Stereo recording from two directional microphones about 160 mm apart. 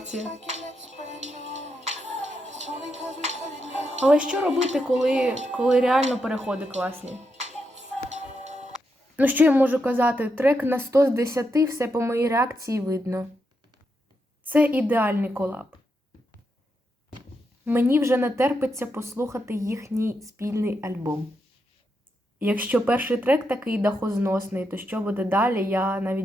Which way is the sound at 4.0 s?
5° right (ahead or behind).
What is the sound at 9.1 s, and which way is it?
A woman's voice, 10° right (ahead or behind).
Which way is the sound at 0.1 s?
45° right (ahead or behind).